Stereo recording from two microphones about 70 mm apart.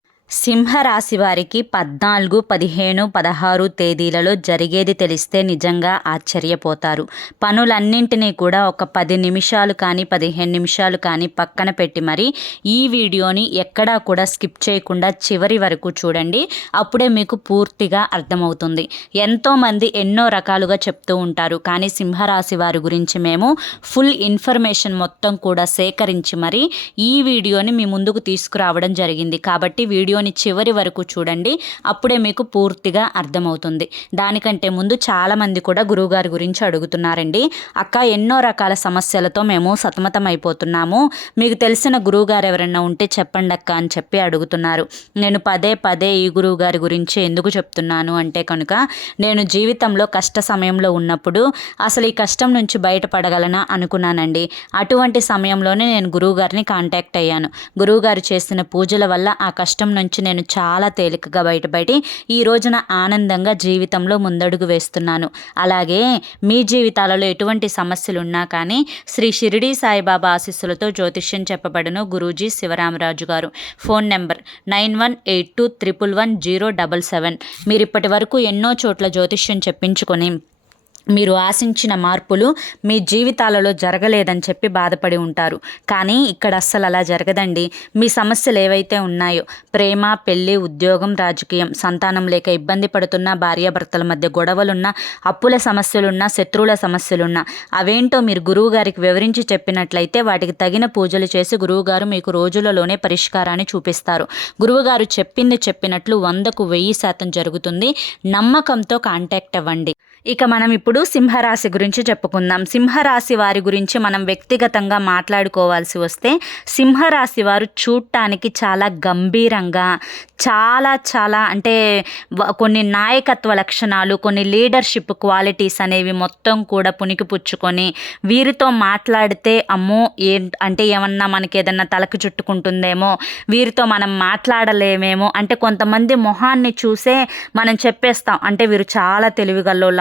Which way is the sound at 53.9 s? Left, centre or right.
Left.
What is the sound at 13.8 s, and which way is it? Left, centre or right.
A woman's voice, left.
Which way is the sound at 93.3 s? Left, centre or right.
Left.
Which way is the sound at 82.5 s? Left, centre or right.
Left.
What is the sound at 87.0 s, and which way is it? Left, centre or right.
A woman's voice, left.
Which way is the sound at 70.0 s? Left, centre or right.
Centre.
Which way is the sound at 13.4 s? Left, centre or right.
Left.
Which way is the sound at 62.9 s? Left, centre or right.
Left.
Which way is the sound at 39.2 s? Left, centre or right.
Left.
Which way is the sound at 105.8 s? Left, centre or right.
Left.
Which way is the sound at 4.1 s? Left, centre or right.
Left.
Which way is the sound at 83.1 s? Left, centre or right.
Left.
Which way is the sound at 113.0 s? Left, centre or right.
Centre.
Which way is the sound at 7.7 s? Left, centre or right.
Left.